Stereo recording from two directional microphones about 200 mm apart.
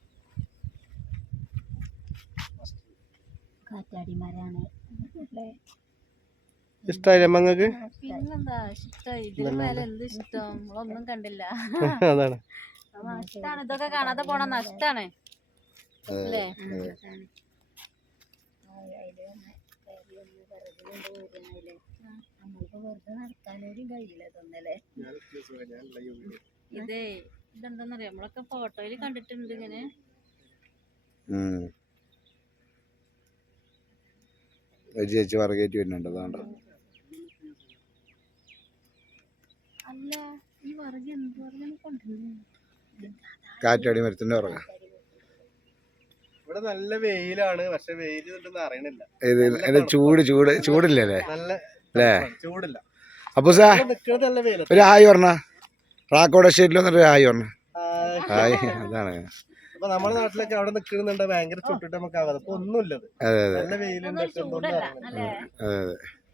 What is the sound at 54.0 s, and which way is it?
Speech, 30° left (ahead or behind).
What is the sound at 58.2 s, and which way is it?
Speech, 5° right (ahead or behind).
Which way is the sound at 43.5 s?
5° right (ahead or behind).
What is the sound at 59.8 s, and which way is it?
A man's voice, 15° left (ahead or behind).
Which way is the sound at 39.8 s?
5° right (ahead or behind).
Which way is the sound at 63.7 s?
10° left (ahead or behind).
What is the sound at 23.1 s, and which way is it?
Speech, 60° right (ahead or behind).